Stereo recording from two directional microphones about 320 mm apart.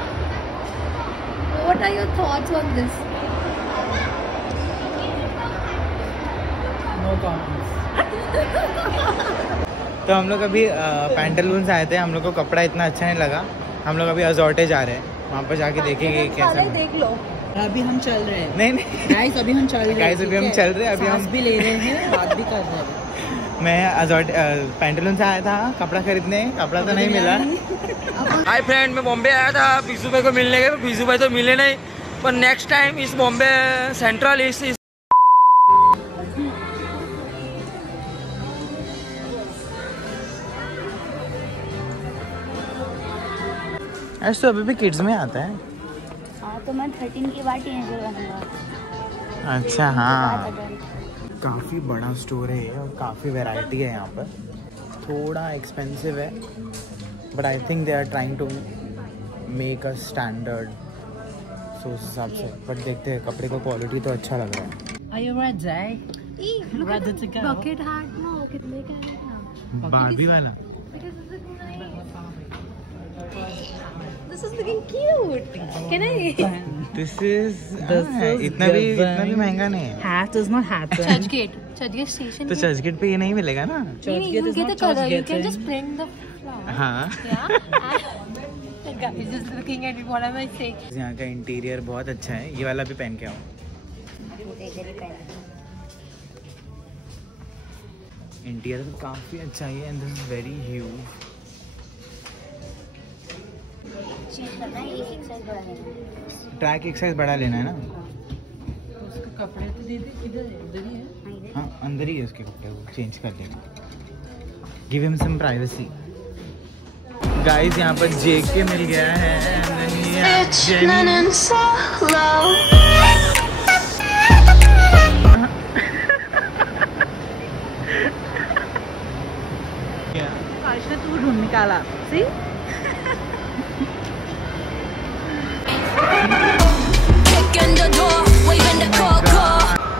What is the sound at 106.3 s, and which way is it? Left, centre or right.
Speech, centre.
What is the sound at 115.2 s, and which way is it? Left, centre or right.
Speech, centre.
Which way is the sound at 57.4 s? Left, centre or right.
Centre.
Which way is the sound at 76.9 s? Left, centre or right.
Centre.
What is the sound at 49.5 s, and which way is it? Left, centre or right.
Speech, centre.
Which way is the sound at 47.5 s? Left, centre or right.
Centre.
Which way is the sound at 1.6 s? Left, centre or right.
Centre.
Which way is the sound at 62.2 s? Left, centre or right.
Centre.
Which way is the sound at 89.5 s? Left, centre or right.
Centre.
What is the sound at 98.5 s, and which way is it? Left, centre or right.
Speech, centre.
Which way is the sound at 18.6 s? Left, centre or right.
Centre.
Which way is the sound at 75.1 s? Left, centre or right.
Left.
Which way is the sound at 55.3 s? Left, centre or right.
Centre.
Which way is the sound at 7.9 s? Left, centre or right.
Centre.